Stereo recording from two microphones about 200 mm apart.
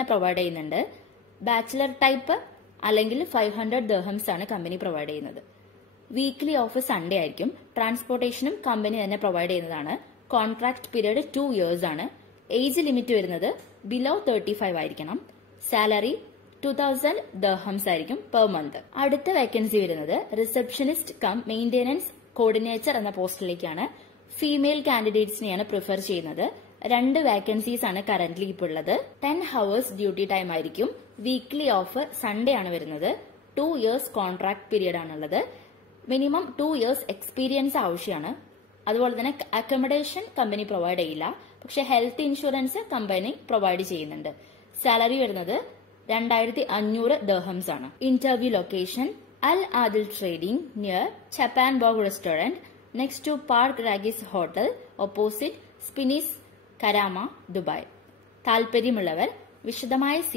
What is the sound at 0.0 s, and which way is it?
A woman's voice, 35° left (ahead or behind).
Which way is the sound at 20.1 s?
35° left (ahead or behind).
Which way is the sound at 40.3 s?
35° left (ahead or behind).